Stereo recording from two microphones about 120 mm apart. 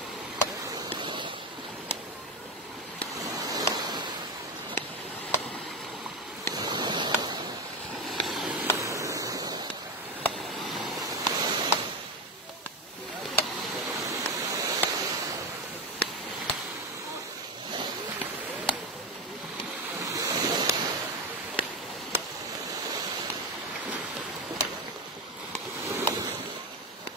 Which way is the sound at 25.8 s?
25° right (ahead or behind).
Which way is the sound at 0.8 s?
40° right (ahead or behind).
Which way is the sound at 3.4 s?
35° right (ahead or behind).